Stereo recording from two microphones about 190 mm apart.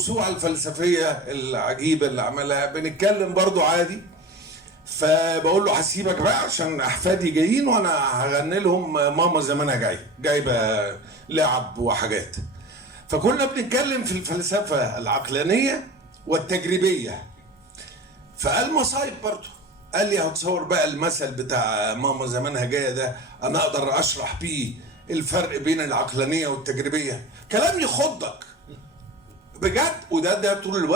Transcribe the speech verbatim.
الموسوعة الفلسفية العجيبة اللي عملها بنتكلم برضو عادي، فبقول له هسيبك بقى عشان احفادي جايين وانا هغني لهم ماما زمانها جاي جايبه لعب وحاجات. فكنا بنتكلم في الفلسفه العقلانيه والتجريبيه، فقال مصايب برضه. قال لي هتصور بقى المثل بتاع ماما زمانها جايه ده انا اقدر اشرح بيه الفرق بين العقلانيه والتجريبيه؟ كلام يخضك بجد، وده ده طول الوقت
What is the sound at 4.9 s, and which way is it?
Speech, 60° right (ahead or behind).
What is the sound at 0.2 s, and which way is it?
Speech, 60° right (ahead or behind).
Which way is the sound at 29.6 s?
60° right (ahead or behind).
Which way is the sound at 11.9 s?
60° right (ahead or behind).